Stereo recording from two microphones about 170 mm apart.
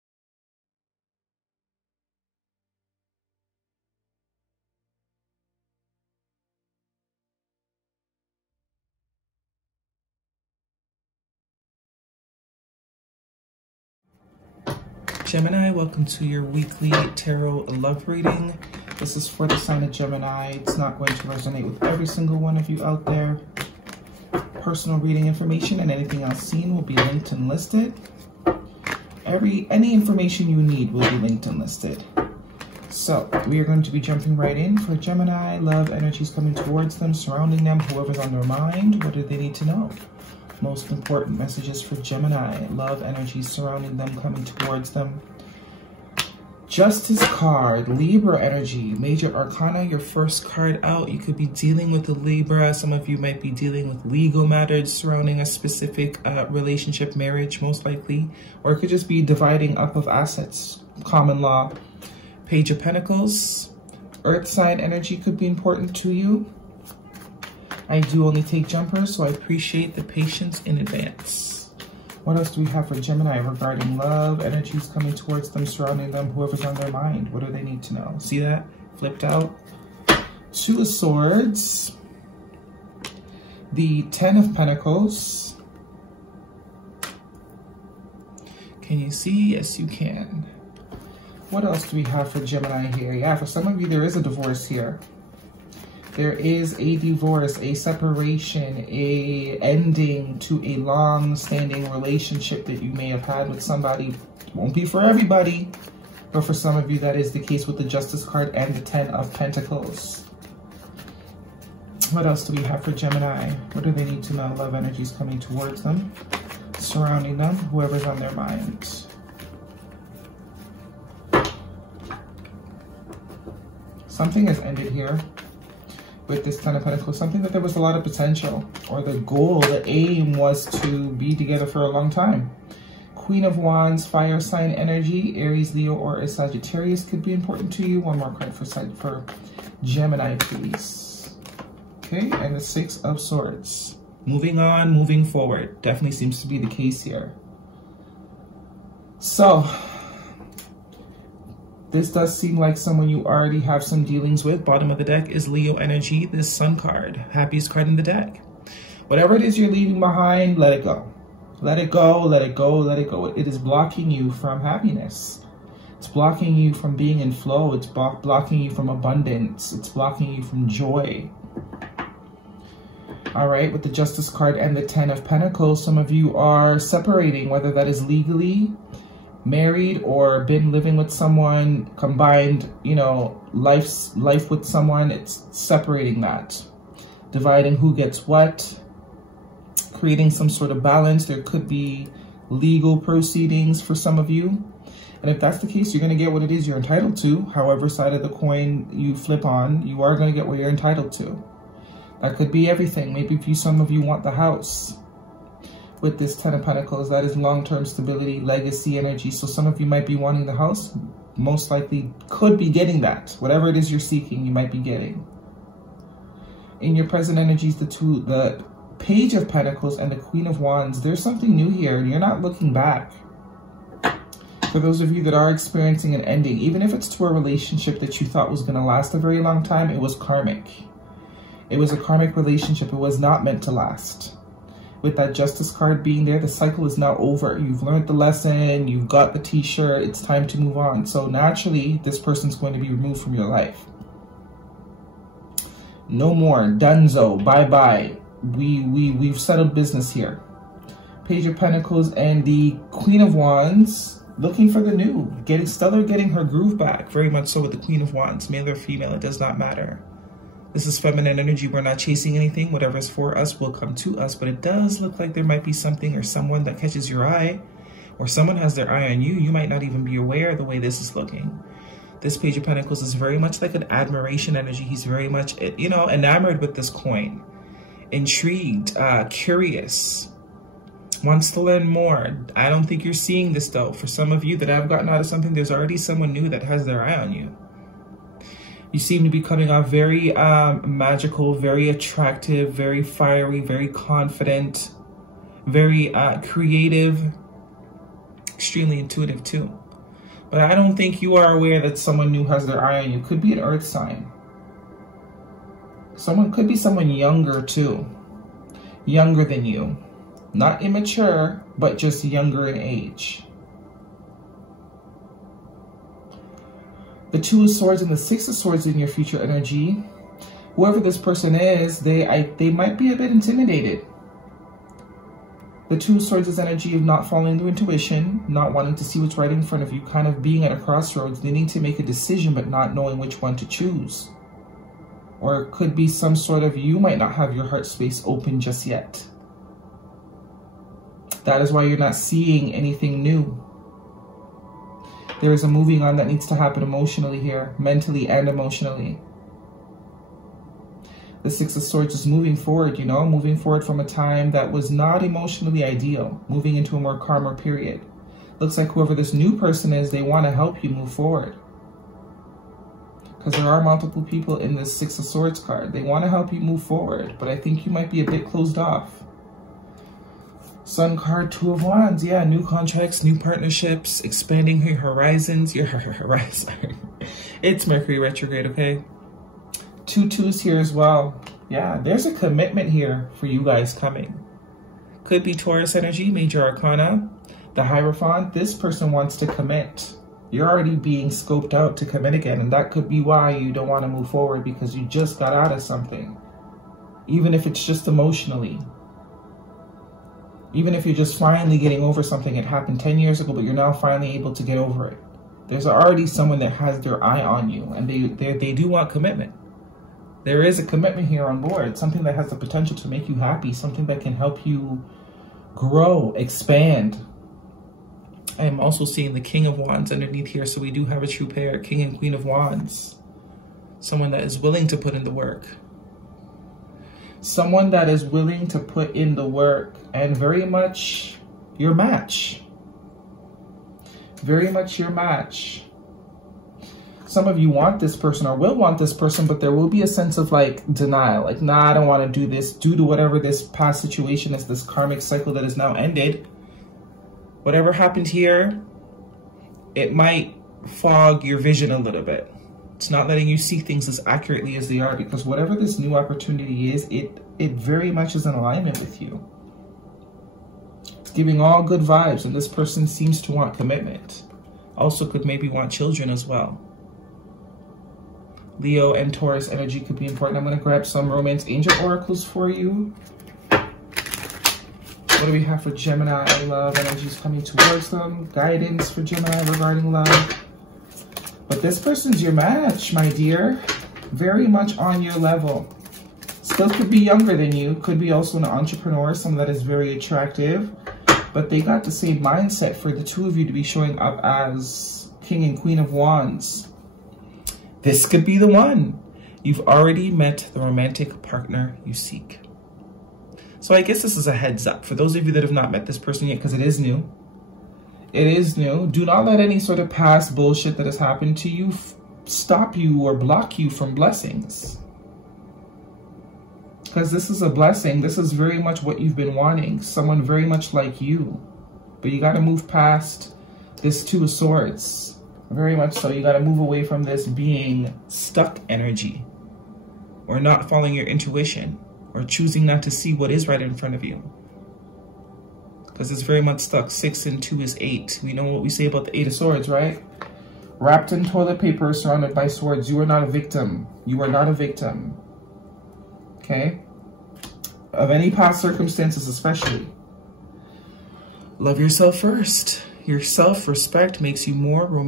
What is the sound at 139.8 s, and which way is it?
A man's voice, 35° right (ahead or behind).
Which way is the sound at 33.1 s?
40° right (ahead or behind).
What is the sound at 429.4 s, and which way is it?
Speech, 40° right (ahead or behind).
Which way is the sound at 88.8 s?
55° right (ahead or behind).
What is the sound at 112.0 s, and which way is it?
Speech, 35° right (ahead or behind).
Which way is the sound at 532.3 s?
55° right (ahead or behind).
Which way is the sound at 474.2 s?
5° right (ahead or behind).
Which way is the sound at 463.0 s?
35° right (ahead or behind).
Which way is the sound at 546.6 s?
35° right (ahead or behind).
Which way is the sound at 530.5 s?
55° right (ahead or behind).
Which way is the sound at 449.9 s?
55° right (ahead or behind).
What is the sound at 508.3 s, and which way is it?
Speech, 40° right (ahead or behind).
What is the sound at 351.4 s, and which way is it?
Speech, 35° right (ahead or behind).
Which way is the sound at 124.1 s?
35° right (ahead or behind).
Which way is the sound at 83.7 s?
40° right (ahead or behind).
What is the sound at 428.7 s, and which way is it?
Speech, 25° right (ahead or behind).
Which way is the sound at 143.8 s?
50° right (ahead or behind).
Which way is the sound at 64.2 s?
45° right (ahead or behind).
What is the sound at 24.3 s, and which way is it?
Speech, 40° right (ahead or behind).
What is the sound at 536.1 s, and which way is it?
Speech, 55° right (ahead or behind).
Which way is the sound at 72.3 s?
35° right (ahead or behind).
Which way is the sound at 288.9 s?
50° right (ahead or behind).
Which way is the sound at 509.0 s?
40° right (ahead or behind).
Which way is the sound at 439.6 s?
35° right (ahead or behind).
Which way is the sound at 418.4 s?
40° right (ahead or behind).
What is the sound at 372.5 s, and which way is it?
Speech, 40° right (ahead or behind).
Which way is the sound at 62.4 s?
55° right (ahead or behind).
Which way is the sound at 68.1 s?
35° right (ahead or behind).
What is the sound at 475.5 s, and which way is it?
Speech, 50° right (ahead or behind).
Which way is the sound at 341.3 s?
40° right (ahead or behind).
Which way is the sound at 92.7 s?
35° right (ahead or behind).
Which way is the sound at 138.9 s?
20° right (ahead or behind).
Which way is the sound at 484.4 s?
30° right (ahead or behind).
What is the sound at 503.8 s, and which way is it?
Speech, 55° right (ahead or behind).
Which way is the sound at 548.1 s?
35° right (ahead or behind).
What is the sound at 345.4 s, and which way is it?
Speech, 40° right (ahead or behind).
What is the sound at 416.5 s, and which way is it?
Speech, 40° right (ahead or behind).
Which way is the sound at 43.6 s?
35° right (ahead or behind).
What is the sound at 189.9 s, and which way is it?
Speech, 35° right (ahead or behind).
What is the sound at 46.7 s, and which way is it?
Speech, 40° right (ahead or behind).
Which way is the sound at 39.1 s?
40° right (ahead or behind).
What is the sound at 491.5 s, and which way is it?
Speech, 35° right (ahead or behind).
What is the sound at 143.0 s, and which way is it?
A man's voice, 35° right (ahead or behind).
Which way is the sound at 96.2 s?
35° right (ahead or behind).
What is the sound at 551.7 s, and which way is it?
Speech, 55° right (ahead or behind).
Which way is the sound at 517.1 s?
40° right (ahead or behind).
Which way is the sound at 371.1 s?
35° right (ahead or behind).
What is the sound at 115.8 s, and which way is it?
Speech, 35° right (ahead or behind).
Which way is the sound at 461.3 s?
35° right (ahead or behind).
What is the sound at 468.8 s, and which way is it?
Speech, 55° right (ahead or behind).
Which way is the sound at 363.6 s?
40° right (ahead or behind).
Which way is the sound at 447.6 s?
55° right (ahead or behind).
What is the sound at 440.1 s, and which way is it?
Speech, 20° right (ahead or behind).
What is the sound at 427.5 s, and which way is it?
Speech, 40° right (ahead or behind).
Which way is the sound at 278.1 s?
55° right (ahead or behind).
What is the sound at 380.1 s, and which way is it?
Speech, 40° right (ahead or behind).